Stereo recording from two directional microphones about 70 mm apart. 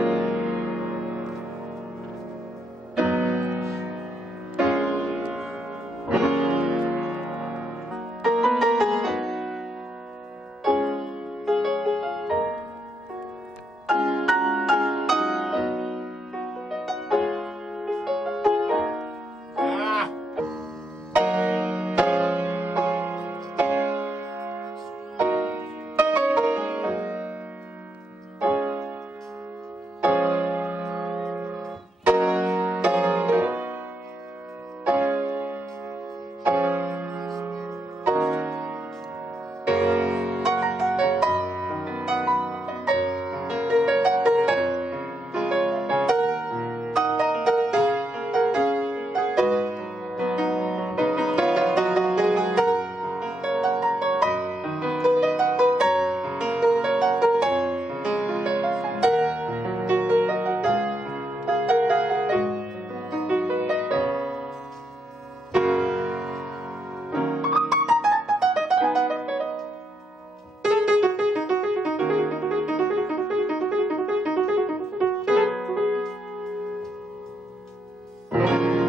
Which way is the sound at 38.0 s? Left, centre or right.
Right.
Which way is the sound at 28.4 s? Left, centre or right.
Right.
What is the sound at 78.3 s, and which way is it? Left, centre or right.
Music, centre.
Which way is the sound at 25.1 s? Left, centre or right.
Right.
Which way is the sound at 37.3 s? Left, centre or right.
Right.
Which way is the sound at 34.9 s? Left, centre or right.
Right.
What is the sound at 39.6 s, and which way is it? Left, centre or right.
Music, centre.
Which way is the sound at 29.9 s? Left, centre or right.
Right.